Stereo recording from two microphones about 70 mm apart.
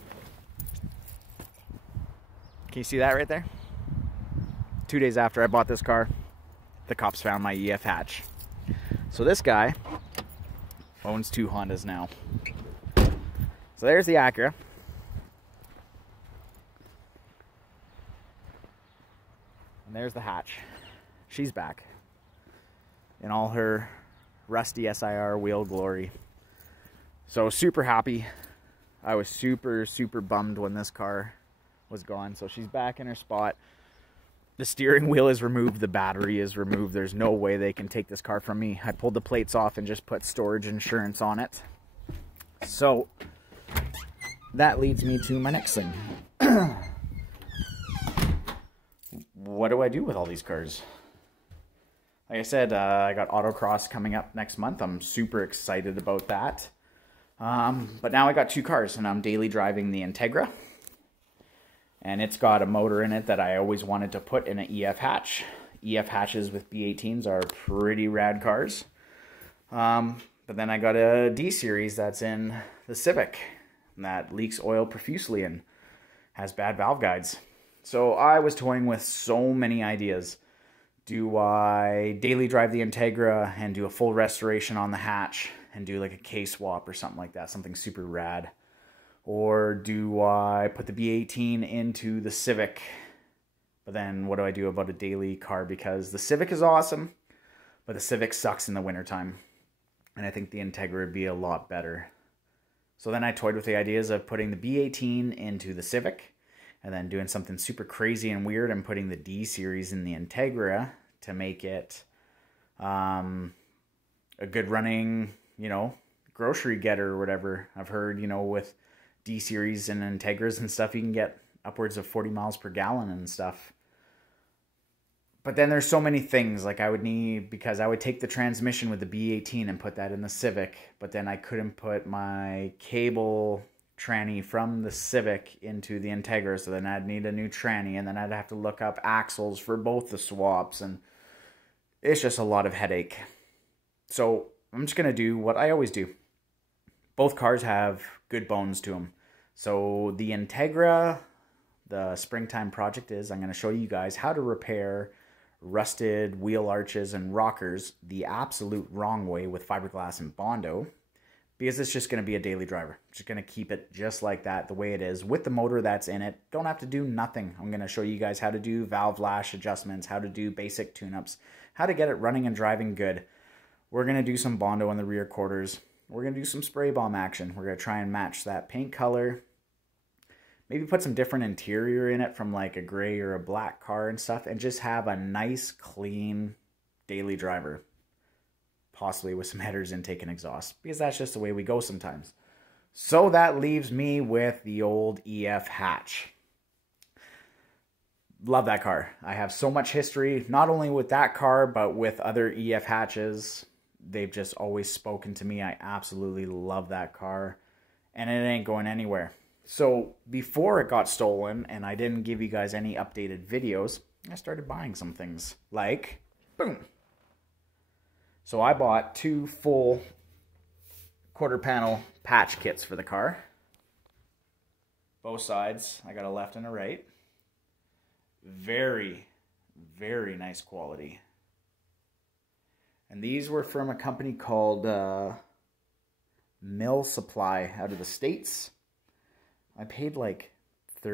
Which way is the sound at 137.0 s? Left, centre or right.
Left.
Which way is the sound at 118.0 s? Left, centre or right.
Left.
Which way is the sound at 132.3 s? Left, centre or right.
Left.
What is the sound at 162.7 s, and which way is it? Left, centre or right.
Speech, centre.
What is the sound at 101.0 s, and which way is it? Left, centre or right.
Speech, left.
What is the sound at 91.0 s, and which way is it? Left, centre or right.
Speech, centre.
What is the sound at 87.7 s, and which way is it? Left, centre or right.
Speech, left.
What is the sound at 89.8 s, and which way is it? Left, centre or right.
Speech, left.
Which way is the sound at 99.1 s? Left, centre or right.
Left.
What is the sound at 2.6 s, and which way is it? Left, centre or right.
Speech, centre.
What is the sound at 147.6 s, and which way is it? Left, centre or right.
Speech, centre.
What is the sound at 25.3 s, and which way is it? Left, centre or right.
Speech, left.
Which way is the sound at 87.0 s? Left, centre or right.
Left.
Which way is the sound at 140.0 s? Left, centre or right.
Centre.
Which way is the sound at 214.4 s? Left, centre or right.
Centre.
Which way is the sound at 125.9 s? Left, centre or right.
Centre.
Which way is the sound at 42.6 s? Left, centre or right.
Left.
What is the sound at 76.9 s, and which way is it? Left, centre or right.
Speech, left.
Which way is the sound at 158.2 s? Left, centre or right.
Centre.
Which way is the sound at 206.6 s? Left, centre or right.
Left.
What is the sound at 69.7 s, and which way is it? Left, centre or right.
Speech, centre.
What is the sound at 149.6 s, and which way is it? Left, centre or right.
Speech, left.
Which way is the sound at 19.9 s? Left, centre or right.
Left.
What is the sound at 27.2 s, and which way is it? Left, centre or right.
Speech, left.